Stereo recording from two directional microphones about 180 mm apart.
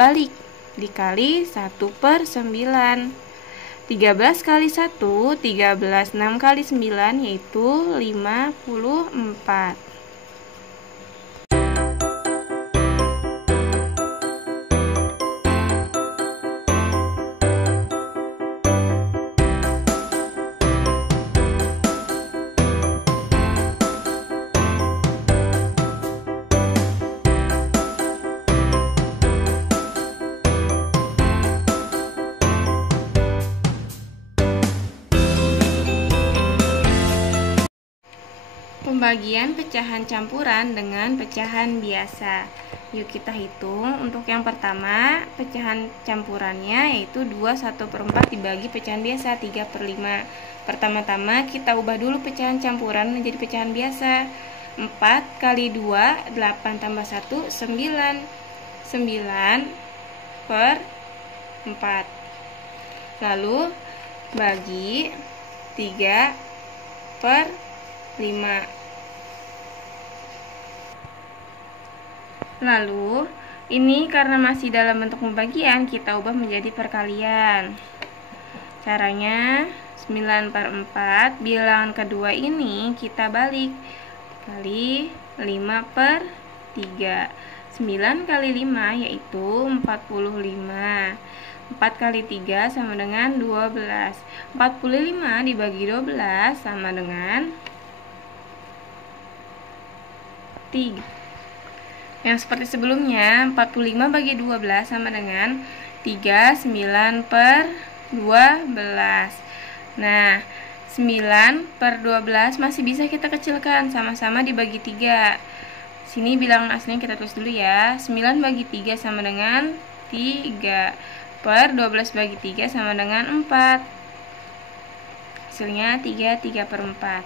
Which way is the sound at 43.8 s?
90° left.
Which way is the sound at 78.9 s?
80° left.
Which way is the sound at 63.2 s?
65° left (ahead or behind).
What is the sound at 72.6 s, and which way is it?
A woman's voice, 60° left (ahead or behind).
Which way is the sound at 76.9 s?
90° left.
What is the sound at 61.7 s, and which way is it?
Speech, 50° left (ahead or behind).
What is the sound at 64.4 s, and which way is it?
Speech, 60° left (ahead or behind).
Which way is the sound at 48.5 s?
60° left (ahead or behind).